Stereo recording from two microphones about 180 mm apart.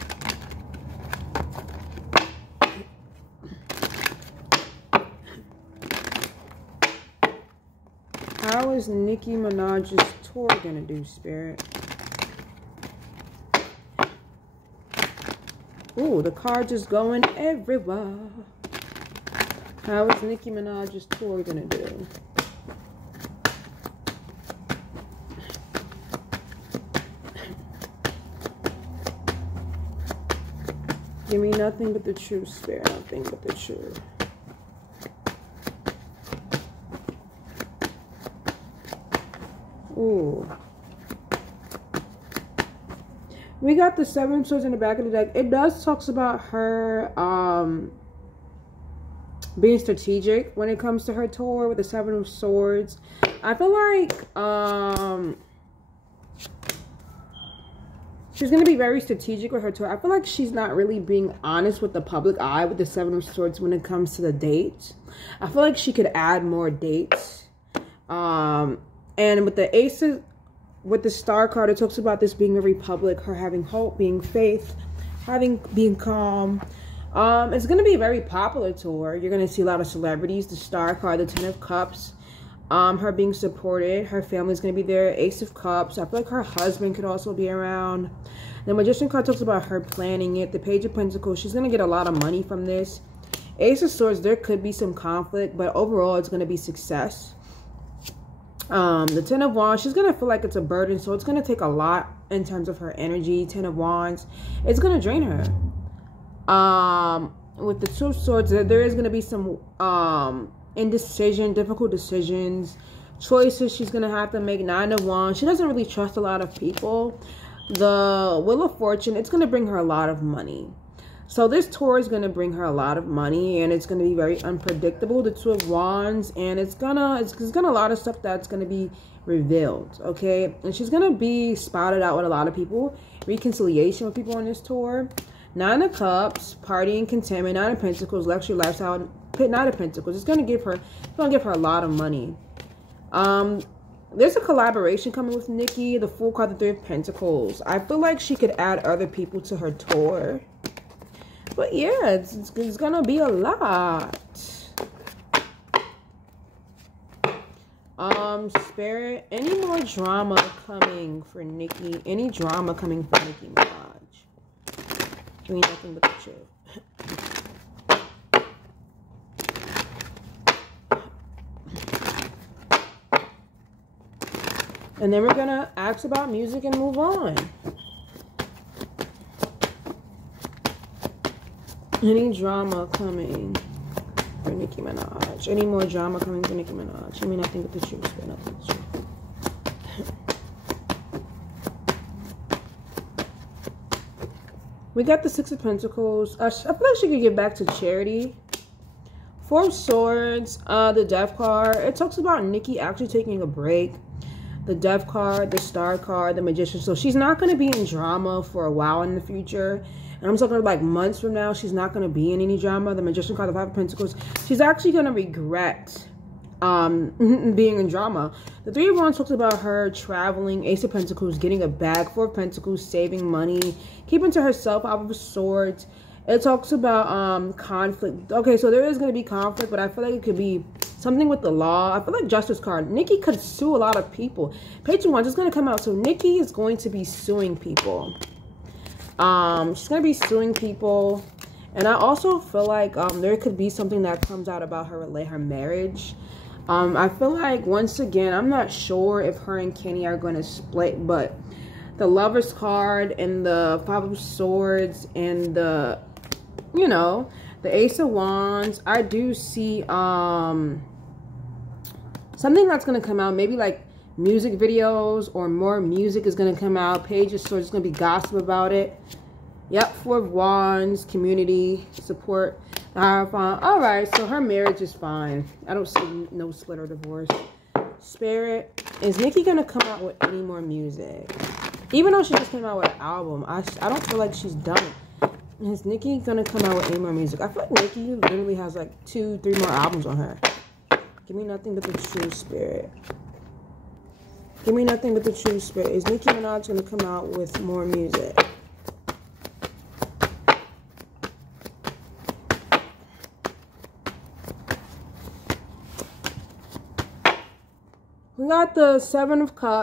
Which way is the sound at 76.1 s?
40° right (ahead or behind).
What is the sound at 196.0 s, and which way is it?
Speech, 15° right (ahead or behind).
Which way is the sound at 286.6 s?
15° right (ahead or behind).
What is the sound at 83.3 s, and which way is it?
Speech, 15° right (ahead or behind).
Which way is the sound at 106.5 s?
5° right (ahead or behind).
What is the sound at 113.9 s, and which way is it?
Speech, 10° right (ahead or behind).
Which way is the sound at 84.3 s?
15° right (ahead or behind).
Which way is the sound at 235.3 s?
15° right (ahead or behind).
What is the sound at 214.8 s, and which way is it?
A woman's voice, 30° right (ahead or behind).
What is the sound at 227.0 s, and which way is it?
Speech, 10° left (ahead or behind).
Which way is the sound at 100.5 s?
15° right (ahead or behind).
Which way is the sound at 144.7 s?
15° right (ahead or behind).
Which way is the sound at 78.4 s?
15° right (ahead or behind).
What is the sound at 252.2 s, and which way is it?
Speech, 10° right (ahead or behind).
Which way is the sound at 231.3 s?
20° right (ahead or behind).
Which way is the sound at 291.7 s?
15° right (ahead or behind).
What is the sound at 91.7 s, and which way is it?
Speech, 10° right (ahead or behind).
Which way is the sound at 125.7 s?
15° right (ahead or behind).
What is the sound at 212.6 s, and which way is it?
Speech, 15° right (ahead or behind).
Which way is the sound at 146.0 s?
15° right (ahead or behind).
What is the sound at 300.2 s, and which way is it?
Chopping, 15° right (ahead or behind).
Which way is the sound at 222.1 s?
15° right (ahead or behind).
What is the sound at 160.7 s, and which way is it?
Speech, 15° right (ahead or behind).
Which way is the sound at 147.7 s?
40° right (ahead or behind).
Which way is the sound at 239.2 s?
15° right (ahead or behind).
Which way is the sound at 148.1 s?
20° right (ahead or behind).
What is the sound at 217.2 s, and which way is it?
Speech, 15° right (ahead or behind).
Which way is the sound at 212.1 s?
35° right (ahead or behind).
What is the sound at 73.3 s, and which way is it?
Speech, 15° right (ahead or behind).